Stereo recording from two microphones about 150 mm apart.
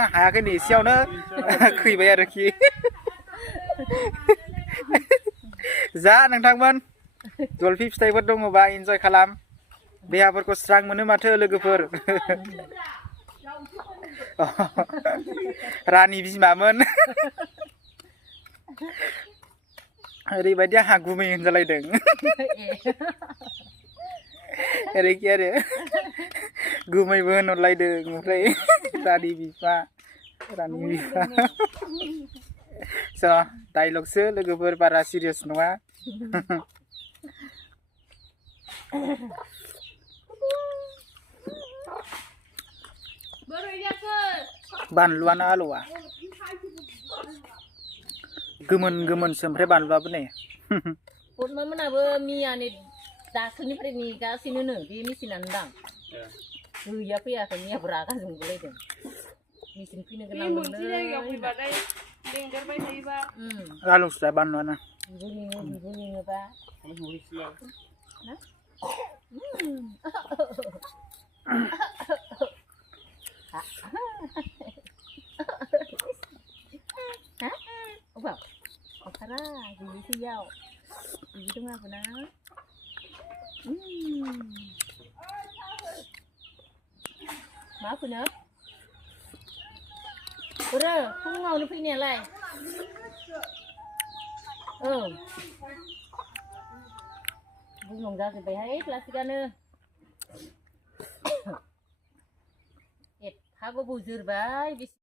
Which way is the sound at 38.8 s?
20° right (ahead or behind).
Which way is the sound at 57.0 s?
20° right (ahead or behind).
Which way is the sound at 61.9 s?
15° right (ahead or behind).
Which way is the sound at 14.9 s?
20° right (ahead or behind).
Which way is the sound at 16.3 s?
50° left (ahead or behind).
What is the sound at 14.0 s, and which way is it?
Chuckle, 50° left (ahead or behind).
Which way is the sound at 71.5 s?
15° right (ahead or behind).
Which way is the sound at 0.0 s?
50° left (ahead or behind).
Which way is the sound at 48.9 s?
20° right (ahead or behind).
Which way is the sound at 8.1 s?
50° left (ahead or behind).